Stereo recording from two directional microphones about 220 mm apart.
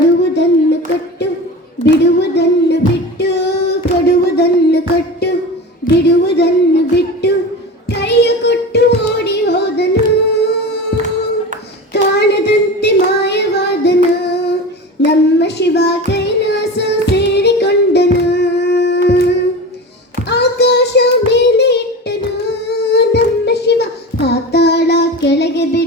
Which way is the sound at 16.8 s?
50° left (ahead or behind).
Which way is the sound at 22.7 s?
50° left (ahead or behind).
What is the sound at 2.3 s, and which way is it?
Singing, 50° left (ahead or behind).